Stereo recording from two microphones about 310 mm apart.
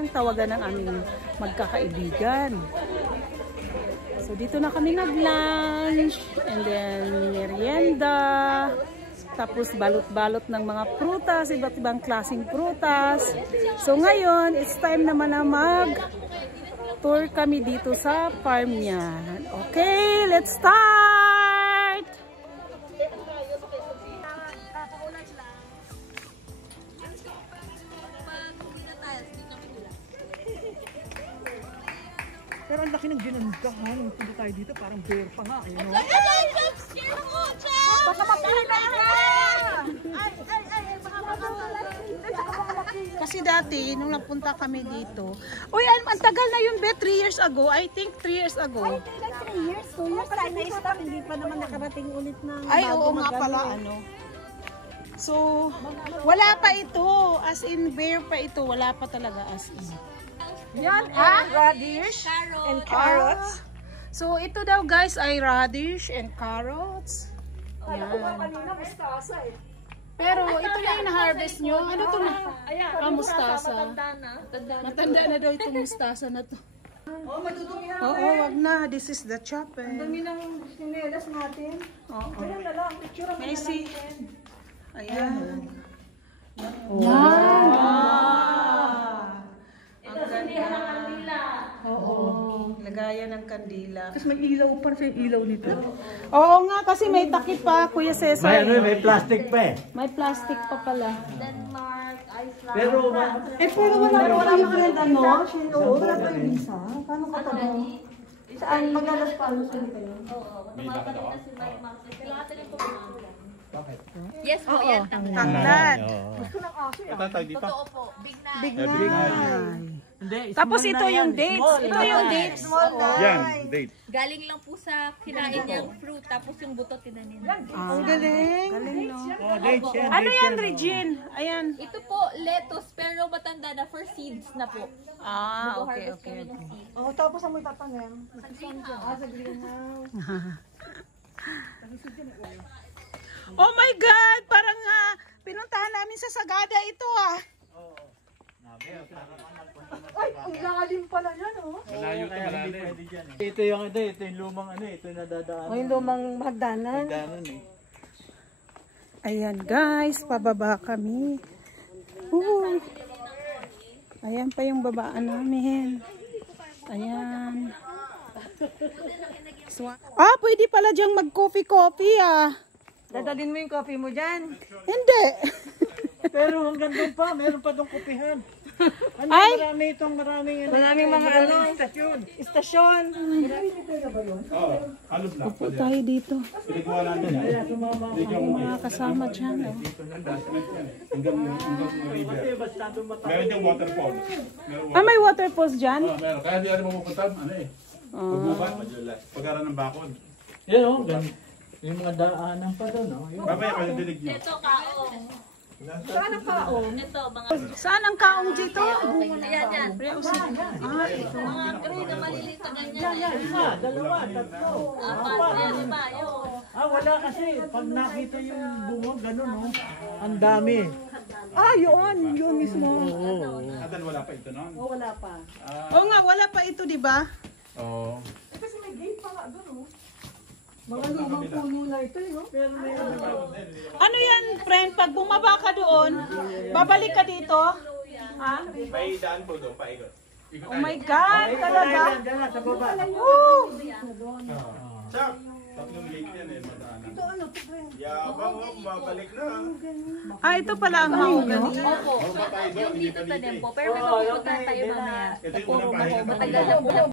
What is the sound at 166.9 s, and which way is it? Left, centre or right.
Speech, centre.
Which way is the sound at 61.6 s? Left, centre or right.
Centre.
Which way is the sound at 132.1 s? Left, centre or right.
Centre.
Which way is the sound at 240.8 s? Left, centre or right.
Centre.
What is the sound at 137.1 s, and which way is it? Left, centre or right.
A woman's voice, centre.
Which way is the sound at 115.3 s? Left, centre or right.
Centre.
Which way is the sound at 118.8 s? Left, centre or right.
Left.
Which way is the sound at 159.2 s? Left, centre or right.
Centre.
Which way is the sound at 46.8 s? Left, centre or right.
Centre.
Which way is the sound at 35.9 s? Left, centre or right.
Right.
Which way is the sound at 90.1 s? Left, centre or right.
Centre.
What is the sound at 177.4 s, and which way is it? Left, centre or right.
A man's voice, centre.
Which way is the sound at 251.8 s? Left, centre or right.
Left.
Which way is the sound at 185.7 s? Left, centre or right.
Centre.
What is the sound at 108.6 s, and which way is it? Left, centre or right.
A woman's voice, centre.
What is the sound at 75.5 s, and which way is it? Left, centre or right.
A woman's voice, left.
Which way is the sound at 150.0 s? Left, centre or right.
Centre.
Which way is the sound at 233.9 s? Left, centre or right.
Centre.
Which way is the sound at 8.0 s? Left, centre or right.
Centre.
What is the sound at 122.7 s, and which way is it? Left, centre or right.
A woman's voice, centre.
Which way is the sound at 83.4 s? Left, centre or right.
Centre.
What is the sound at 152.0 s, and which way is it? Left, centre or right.
Speech, left.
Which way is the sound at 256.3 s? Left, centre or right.
Left.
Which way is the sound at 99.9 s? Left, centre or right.
Centre.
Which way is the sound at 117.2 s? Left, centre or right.
Centre.